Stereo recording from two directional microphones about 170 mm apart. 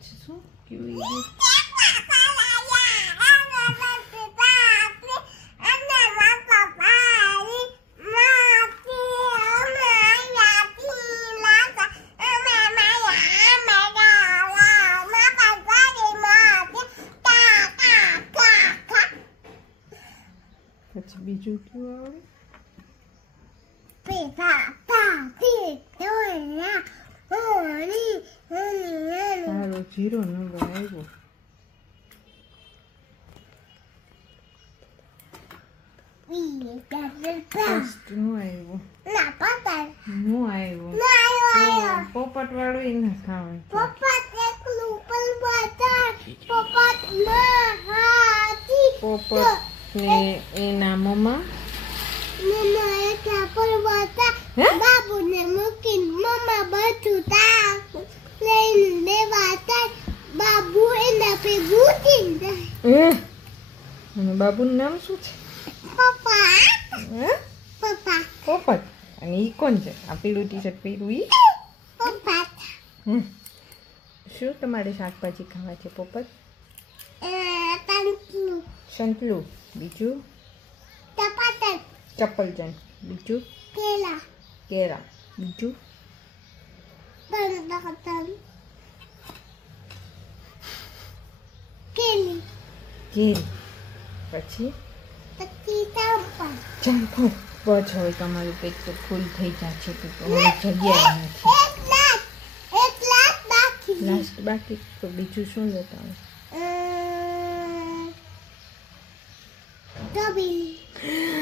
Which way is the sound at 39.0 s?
35° right (ahead or behind).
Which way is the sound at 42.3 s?
10° left (ahead or behind).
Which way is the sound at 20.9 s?
40° left (ahead or behind).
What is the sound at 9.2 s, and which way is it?
Baby cry, 15° right (ahead or behind).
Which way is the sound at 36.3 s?
40° right (ahead or behind).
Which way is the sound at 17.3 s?
15° right (ahead or behind).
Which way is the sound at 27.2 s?
15° right (ahead or behind).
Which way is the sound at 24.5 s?
15° right (ahead or behind).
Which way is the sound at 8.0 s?
15° right (ahead or behind).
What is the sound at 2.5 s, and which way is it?
Child singing, 15° right (ahead or behind).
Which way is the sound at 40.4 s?
15° left (ahead or behind).